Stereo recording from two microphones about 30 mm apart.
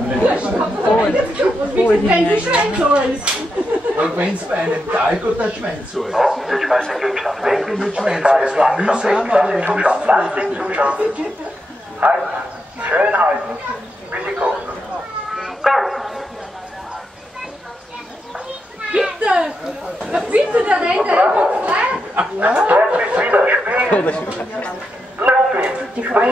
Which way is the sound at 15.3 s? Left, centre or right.
Centre.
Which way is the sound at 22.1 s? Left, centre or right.
Right.